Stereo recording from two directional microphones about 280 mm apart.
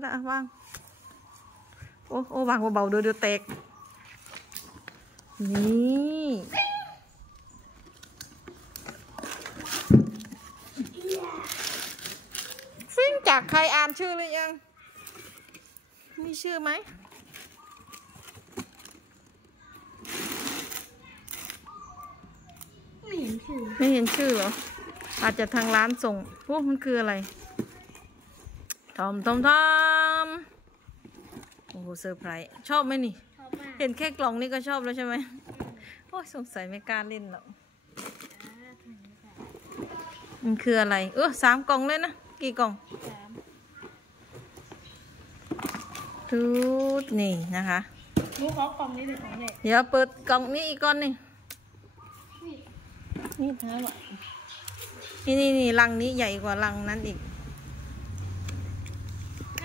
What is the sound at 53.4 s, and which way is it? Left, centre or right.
Speech, right.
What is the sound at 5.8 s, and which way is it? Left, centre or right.
Speech, centre.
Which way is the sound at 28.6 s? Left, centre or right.
Centre.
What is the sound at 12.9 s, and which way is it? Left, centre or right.
A woman's voice, centre.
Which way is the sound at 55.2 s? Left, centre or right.
Centre.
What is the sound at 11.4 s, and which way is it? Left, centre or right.
Crushing, centre.